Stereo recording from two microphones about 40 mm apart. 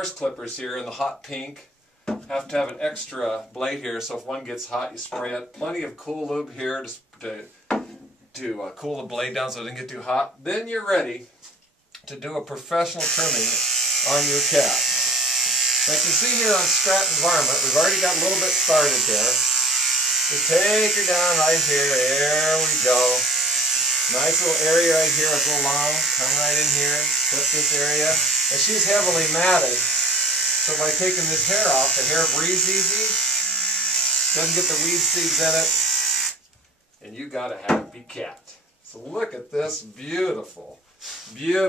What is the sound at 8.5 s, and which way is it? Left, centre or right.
Speech, centre.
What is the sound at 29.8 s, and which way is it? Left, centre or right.
Electric shaver, centre.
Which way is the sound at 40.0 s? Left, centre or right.
Centre.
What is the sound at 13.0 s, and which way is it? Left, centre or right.
Electric shaver, centre.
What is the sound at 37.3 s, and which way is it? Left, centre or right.
Speech, centre.